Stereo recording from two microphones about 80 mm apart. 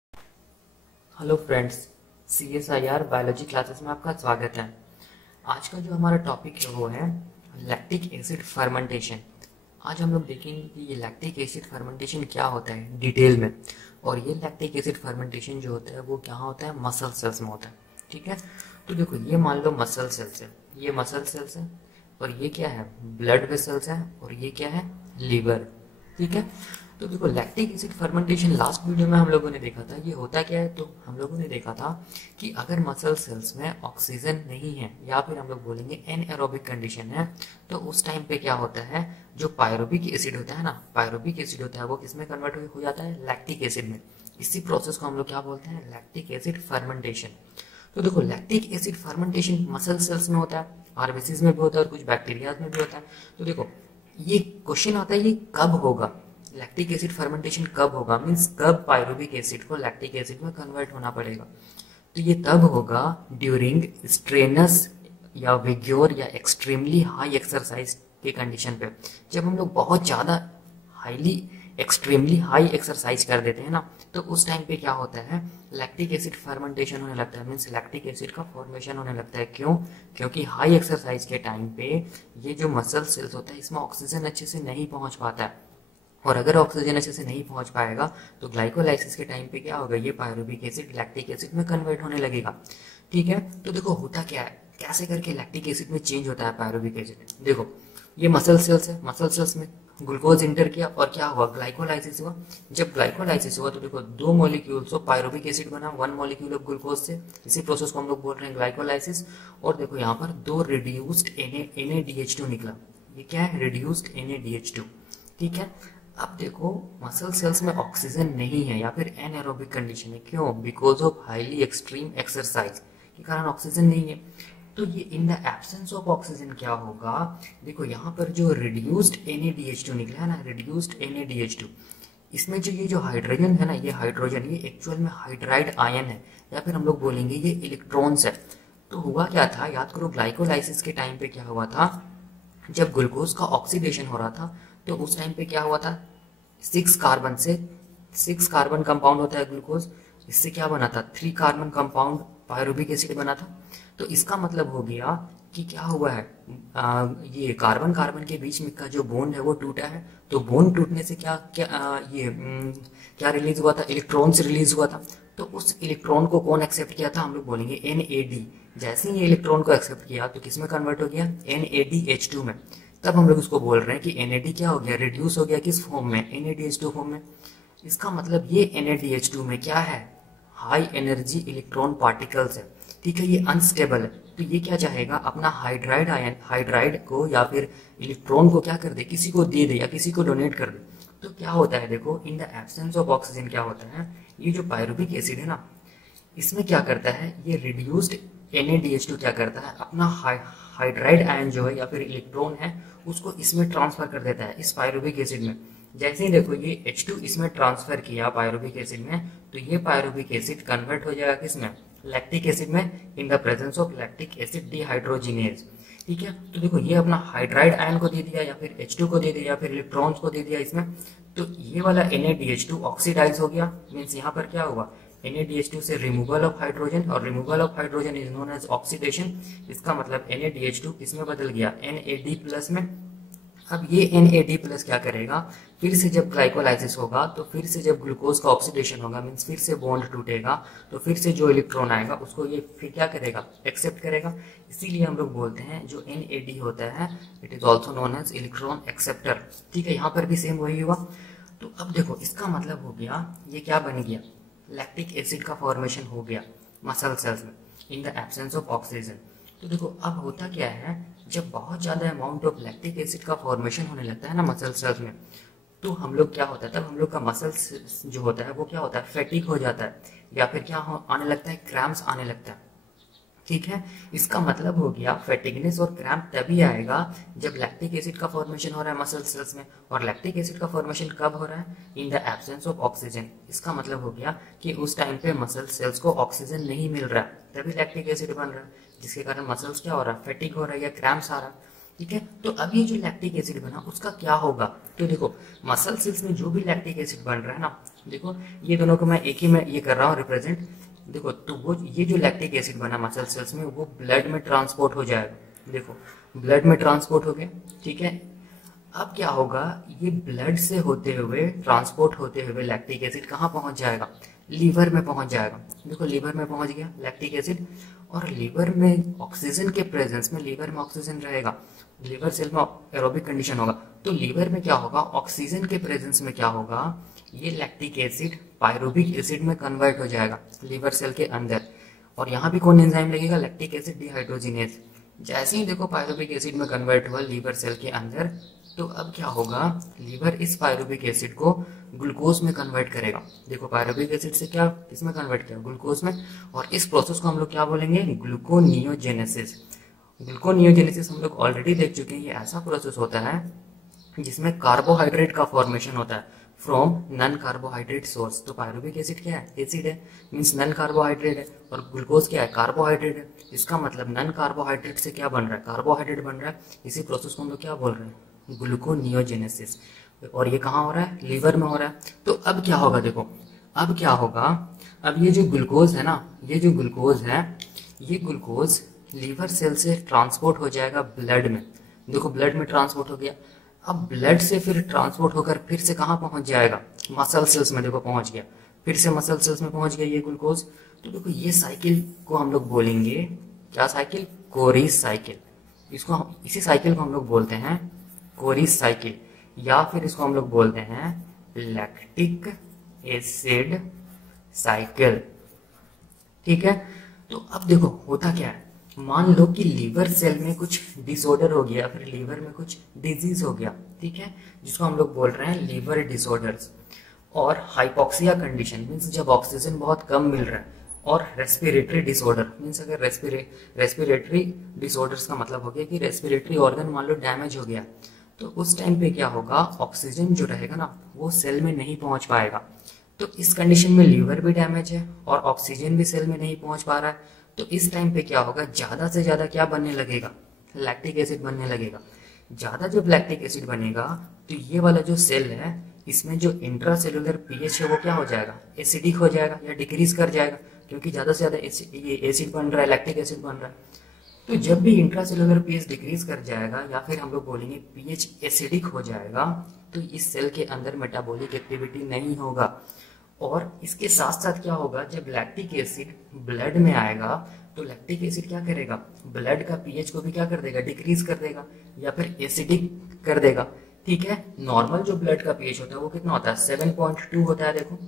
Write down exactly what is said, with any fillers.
Hello friends, C S I R biology classes में आपका स्वागत है। आज का जो हमारा टॉपिक है वो है लैक्टिक एसिड फर्मेंटेशन। आज हम लोग देखेंगे कि ये लैक्टिक एसिड फर्मेंटेशन क्या होता है डिटेल में, और ये लैक्टिक एसिड फर्मेंटेशन जो होता है वो क्या होता है, मसल सेल्स में होता है। ठीक है, तो देखो ये मान लो मसल सेल्स है, ये मसल सेल्स है, और ये क्या है, ब्लड वेसल्स है, और ये क्या है, लीवर। ठीक है, तो देखो lactic acid fermentation last video में हम लोगों ने देखा था, ये होता क्या है, तो हम लोगों ने देखा था कि अगर मसल सेल्स में ऑक्सीजन नहीं है या फिर हम लोग बोलेंगे एनएरोबिक कंडीशन है, तो उस टाइम पे क्या होता है, जो पायरोबिक एसिड होता है ना, पायरोबिक एसिड होता है वो किसमें कन्वर्ट हो जाता है, लैक्टिक एसिड में। इसी प्रोसेस को हम लोग क्या बोलते हैं, लैक्टिक एसिड फर्मेंटेशन। तो देखो lactic acid fermentation muscle cells में होता है, आरबीसीज में भी होता है और कुछ बैक्टीरिया में भी होता है। तो देखो ये क्वेश्चन आता है, ये कब होगा, लैक्टिक एसिड फर्मेंटेशन कब होगा, मींस कब पायरोबिक एसिड को लैक्टिक एसिड में कन्वर्ट होना पड़ेगा। तो ये तब होगा ड्यूरिंग स्ट्रेनस या विग्योर या एक्सट्रीमली हाई एक्सरसाइज के कंडीशन पे। जब हम लोग बहुत ज़्यादा हाईली एक्सट्रीमली हाई एक्सरसाइज कर देते हैं ना, तो उस टाइम पे क्या होता है, लैक्टिक एसिड फर्मेंटेशन होने लगता है, मीन्स लैक्टिक एसिड का फॉर्मेशन होने लगता है। क्यों? क्योंकि हाई एक्सरसाइज के टाइम पे ये जो मसल सेल्स होता है इसमें ऑक्सीजन अच्छे से नहीं पहुंच पाता है, और अगर ऑक्सीजन अच्छे से नहीं पहुंच पाएगा तो ग्लाइकोलाइसिस के टाइम पे क्या होगा, ये पायरोबिक एसिड लैक्टिक एसिड में कन्वर्ट होने लगेगा। ठीक है, तो देखो होता क्या है, कैसे करके लैक्टिक एसिड में चेंज होता है पायरोबिक एसिड। देखो ये मसल सेल्स है, मसल सेल्स में ग्लूकोज इंटर किया और क्या हुआ, ग्लाइकोलाइसिस हुआ। जब ग्लाइकोलाइसिस हुआ तो देखो दो मॉलिक्यूल्स ऑफ पायरोबिक एसिड बना, वन मॉलिक्यूल ऑफ ग्लूकोज से। इसी प्रोसेस को हम लोग बोल रहे हैं ग्लाइकोलाइसिस। और देखो यहाँ पर दो reduced N A D H two निकला, ये क्या है, reduced N A D H two. ठीक है, अब देखो मसल सेल्स में ऑक्सीजन नहीं है या फिर एनएरोबिक कंडीशन है। क्यों? Because of highly extreme exercise के कारण ऑक्सीजन नहीं है। तो ये in the absence of oxygen क्या होगा, देखो यहाँ पर जो reduced N A D H two निकला है ना, reduced N A D H two, इसमें जो ये जो हाइड्रोजन है ना, ये हाइड्रोजन ये एक्चुअल में हाइड्राइड आयन है, या फिर हम लोग बोलेंगे ये इलेक्ट्रॉन्स है। तो हुआ क्या था, याद करो ग्लाइकोलाइसिस के टाइम पे क्या हुआ था, जब ग्लूकोज का ऑक्सीडेशन हो रहा था तो उस टाइम पे क्या हुआ था, सिक्स कार्बन से सिक्स कार्बन कंपाउंड होता है ग्लूकोज, इससे क्या बना था, थ्री कार्बन कंपाउंड पायरोबिक एसिड बना था। तो इसका मतलब हो गया कि क्या हुआ है, आ, ये कार्बन कार्बन के बीच में का जो बॉन्ड है वो टूटा है। तो बॉन्ड टूटने से क्या क्या आ, ये न, क्या रिलीज हुआ था, इलेक्ट्रॉन्स रिलीज हुआ था। तो उस इलेक्ट्रॉन को कौन एक्सेप्ट किया था, हम लोग बोलेंगे एन ए डी। जैसे ही ये इलेक्ट्रॉन को एक्सेप्ट किया तो किसमें कन्वर्ट हो गया, N A D H two में। तब हम लोग उसको बोल रहे हैं कि एन ए डी क्या हो गया, रिड्यूस हो गया, किस फॉर्म में, N A D H two form में। इसका मतलब ये N A D H two में क्या है, हाई एनर्जी इलेक्ट्रॉन पार्टिकल्स है। ठीक है, ये अनस्टेबल है। तो ये क्या चाहेगा, अपना हाइड्राइड आयन हाइड्राइड को या फिर इलेक्ट्रॉन को क्या कर दे, किसी को दे दे या किसी को डोनेट कर दे। तो क्या होता है, देखो in the absence of oxygen क्या होता है, ये जो पायरोबिक एसिड है ना, इसमें क्या करता है, ये reduced N A D H two क्या करता है, अपना हाइड्राइड आयन जो है या फिर इलेक्ट्रॉन है उसको इसमें ट्रांसफर कर देता है, इस पायरोबिक एसिड में। जैसे ही देखो ये एच टू इसमें ट्रांसफर किया पायरोबिक एसिड में, तो ये पायरोबिक एसिड कन्वर्ट हो जाएगा किसमें, लैक्टिक एसिड में, in the presence of lactic acid dehydrogenase. ठीक है, तो देखो ये अपना हाइड्राइड आयन को दे दिया या फिर एच टू को दे दिया या फिर इलेक्ट्रॉन्स को दे दिया इसमें। तो ये वाला N A D H two oxidise हो गया, मीन्स यहाँ पर क्या हुआ, N A D H two से रिमूवल ऑफ हाइड्रोजन, और removal of hydrogen is known as oxidation. इसका मतलब N A D H two इसमें बदल गया एन ए डी प्लस में। अब ये एन ए डी प्लस क्या करेगा, फिर से जब ग्लाइकोलाइसिस होगा तो फिर से जब ग्लूकोज का ऑक्सीडेशन होगा, मीन्स फिर से बॉन्ड टूटेगा, तो फिर से जो इलेक्ट्रॉन आएगा उसको ये फिर क्या करेगा, एक्सेप्ट करेगा। इसीलिए हम लोग बोलते हैं जो एन ए डी होता है it is also known as electron acceptor. ठीक है, यहाँ पर भी सेम वही हुआ। तो अब देखो इसका मतलब हो गया ये क्या बन गया, लैक्टिक एसिड का फॉर्मेशन हो गया मसल सेल्स में in the absence of oxygen. तो देखो अब होता क्या है, जब बहुत ज़्यादा अमाउंट ऑफ लैक्टिक एसिड का फॉर्मेशन होने लगता है ना मसल सेल्स में, तो हम लोग क्या होता है, तब हम लोग का मसल्स जो होता है वो क्या होता है, फैटिक हो जाता है, या फिर क्या हो आने लगता है, क्रैम्प्स आने लगता है। ठीक है, इसका मतलब हो गया फैटिगनेस और क्रैम्प तभी आएगा जब लैक्टिक एसिड का फॉर्मेशन हो रहा है मसल सेल्स में, और लैक्टिक एसिड का फॉर्मेशन कब हो रहा है, in the absence of oxygen. इसका मतलब हो गया कि उस टाइम पे मसल सेल्स को ऑक्सीजन नहीं मिल रहा है, तभी लैक्टिक एसिड बन रहा है, जिसके कारण मसल्स क्या हो रहा है, फैटिक हो रहा है या क्रैम्प्स आ रहा है। ठीक है, तो अब ये जो लैक्टिक एसिड बना उसका क्या होगा, तो देखो मसल सेल्स में जो भी लैक्टिक एसिड बन रहा है ना, देखो ये दोनों को मैं एक ही में ये कर रहा हूँ रिप्रेजेंट, देखो तो वो ये जो लैक्टिक एसिड बना मसल सेल्स में वो ब्लड में ट्रांसपोर्ट हो जाएगा, देखो ब्लड में ट्रांसपोर्ट हो गया। ठीक है, अब क्या होगा, ये ब्लड से होते हुए ट्रांसपोर्ट होते हुए लैक्टिक एसिड कहाँ पहुंच जाएगा, लीवर में पहुंच जाएगा। देखो लीवर में पहुंच गया लैक्टिक एसिड, और लीवर में ऑक्सीजन के प्रेजेंस में लीवर में ऑक्सीजन रहेगा, लीवर सेल में एरोबिक कंडीशन होगा, तो लीवर में क्या होगा, ऑक्सीजन के प्रेजेंस में क्या होगा, ये लैक्टिक एसिड पायरुविक एसिड में कन्वर्ट हो जाएगा लीवर सेल के अंदर, और यहाँ भी कौन एंजाइम लगेगा, लैक्टिक एसिड डिहाइड्रोजिनेज। जैसे ही देखो पायरुविक एसिड में कन्वर्ट हुआ लीवर सेल के अंदर, तो अब क्या होगा, लीवर इस पायरुविक एसिड को ग्लूकोज में कन्वर्ट करेगा। देखो पायरुविक एसिड से क्या इसमें कन्वर्ट किया, ग्लूकोज में, और इस प्रोसेस को हम लोग क्या बोलेंगे, ग्लूकोनियोजेनेसिस। ग्लूकोनियोजेनेसिस हम लोग ऑलरेडी देख चुके हैं, ये ऐसा प्रोसेस होता है जिसमें कार्बोहाइड्रेट का फॉर्मेशन होता है फ्रॉम नॉन कार्बोहाइड्रेट सोर्स। तो पायरुविक एसिड क्या है, एसिड है, मींस नॉन कार्बोहाइड्रेट है, और ग्लूकोज क्या है, कार्बोहाइड्रेट है। इसका मतलब नॉन कार्बोहाइड्रेट से क्या बन रहा है, कार्बोहाइड्रेट बन रहा है। इसी प्रोसेस को हम लोग क्या बोल रहे हैं, ग्लूकोनियोजेनेसिस, और ये कहाँ हो रहा है, लीवर में हो रहा है। तो अब क्या होगा, देखो अब क्या होगा, अब ये जो ग्लूकोज है ना, ये जो ग्लूकोज है, ये ग्लूकोज लीवर सेल से ट्रांसपोर्ट हो जाएगा ब्लड में। देखो ब्लड में ट्रांसपोर्ट हो गया, अब ब्लड से फिर ट्रांसपोर्ट होकर फिर से कहाँ पहुंच जाएगा, मसल सेल्स में। देखो पहुंच गया, फिर से मसल सेल्स में पहुंच गया ये ग्लूकोज। तो देखो ये साइकिल को हम लोग बोलेंगे क्या साइकिल, कोरिस साइकिल। इसको हम इसी साइकिल को हम लोग बोलते हैं कोरिस साइकिल, या फिर इसको हम लोग बोलते हैं लैक्टिक एसिड साइकिल। ठीक है, तो अब देखो होता क्या है, मान लो कि लीवर सेल में कुछ डिसऑर्डर हो गया, फिर लीवर में कुछ डिजीज हो गया, ठीक है, जिसको हम लोग बोल रहे हैं लीवर डिसऑर्डर्स। और हाइपोक्सिया कंडीशन मीन्स जब ऑक्सीजन बहुत कम मिल रहा है, और रेस्पिरेटरी डिसऑर्डर मीन्स अगर रेस्पिरे रेस्पिरेटरी डिसऑर्डर्स का मतलब हो गया कि रेस्पिरेटरी ऑर्गन मान लो डैमेज हो गया, तो उस टाइम पे क्या होगा, ऑक्सीजन जो रहेगा ना वो सेल में नहीं पहुंच पाएगा। तो इस कंडीशन में लीवर भी डैमेज है और ऑक्सीजन भी सेल में नहीं पहुंच पा रहा है, तो इस टाइम पे क्या होगा, ज्यादा से ज्यादा क्या बनने लगेगा, लैक्टिक एसिड बनने लगेगा। ज्यादा जब लैक्टिक एसिड बनेगा तो ये वाला जो सेल है इसमें जो इंट्रासेलुलर पीएच है वो क्या हो जाएगा, एसिडिक हो जाएगा या डिक्रीज कर जाएगा, क्योंकि ज्यादा से ज्यादा ये एसिड बन रहा है, लैक्टिक एसिड बन रहा है। तो जब भी इंट्रासेलुलर पीएच डिक्रीज कर जाएगा, या फिर हम लोग बोलेंगे पीएच एसिडिक हो जाएगा, तो इस सेल के अंदर मेटाबॉलिक एक्टिविटी नहीं होगा। और इसके साथ साथ क्या होगा, जब लैक्टिक एसिड ब्लड में आएगा तो लैक्टिक एसिड क्या करेगा, ब्लड का पीएच को भी क्या कर देगा, डिक्रीज कर देगा या फिर एसिडिक कर देगा। ठीक है, नॉर्मल जो ब्लड का पीएच होता है वो कितना होता है, सेवन पॉइंट टू होता है। देखो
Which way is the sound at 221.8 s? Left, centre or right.
Left.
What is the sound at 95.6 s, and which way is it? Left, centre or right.
Speech, left.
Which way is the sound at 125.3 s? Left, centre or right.
Left.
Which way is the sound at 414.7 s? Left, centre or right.
Left.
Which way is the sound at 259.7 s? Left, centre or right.
Centre.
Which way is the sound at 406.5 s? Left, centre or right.
Left.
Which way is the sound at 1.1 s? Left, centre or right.
Left.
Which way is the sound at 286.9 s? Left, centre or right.
Left.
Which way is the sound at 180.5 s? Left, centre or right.
Left.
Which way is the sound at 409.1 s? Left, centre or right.
Left.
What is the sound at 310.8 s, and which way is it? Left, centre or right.
A man's voice, left.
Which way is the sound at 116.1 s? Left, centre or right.
Left.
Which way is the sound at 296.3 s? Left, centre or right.
Left.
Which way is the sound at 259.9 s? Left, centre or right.
Left.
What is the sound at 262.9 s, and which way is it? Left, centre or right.
Speech, left.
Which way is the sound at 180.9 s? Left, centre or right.
Left.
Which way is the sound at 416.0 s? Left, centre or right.
Left.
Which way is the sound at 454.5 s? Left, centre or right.
Left.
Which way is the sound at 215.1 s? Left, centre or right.
Left.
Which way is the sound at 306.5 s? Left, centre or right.
Left.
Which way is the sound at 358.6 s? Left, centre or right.
Left.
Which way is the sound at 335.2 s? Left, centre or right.
Left.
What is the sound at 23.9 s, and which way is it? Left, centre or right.
Speech, left.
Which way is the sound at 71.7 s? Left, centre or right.
Left.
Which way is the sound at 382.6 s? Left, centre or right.
Left.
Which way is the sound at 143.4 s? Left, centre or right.
Left.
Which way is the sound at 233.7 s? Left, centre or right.
Left.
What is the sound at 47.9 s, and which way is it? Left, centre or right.
Speech, left.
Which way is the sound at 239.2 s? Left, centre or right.
Left.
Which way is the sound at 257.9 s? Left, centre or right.
Centre.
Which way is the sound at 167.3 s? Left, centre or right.
Left.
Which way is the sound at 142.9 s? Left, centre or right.
Left.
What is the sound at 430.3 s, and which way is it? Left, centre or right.
Speech, left.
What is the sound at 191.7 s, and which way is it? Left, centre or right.
Speech, left.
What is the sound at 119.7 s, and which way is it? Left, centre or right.
Speech, left.